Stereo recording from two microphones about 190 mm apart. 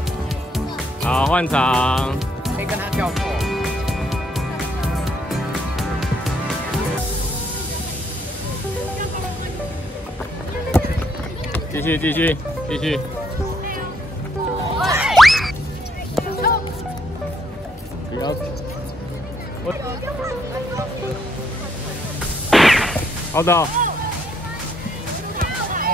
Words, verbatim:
好，换场。可以跟他交错。继续，继续，继续。不要。我。好的。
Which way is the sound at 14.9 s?
Centre (ahead or behind).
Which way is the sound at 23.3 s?
15° left (ahead or behind).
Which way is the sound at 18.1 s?
20° left (ahead or behind).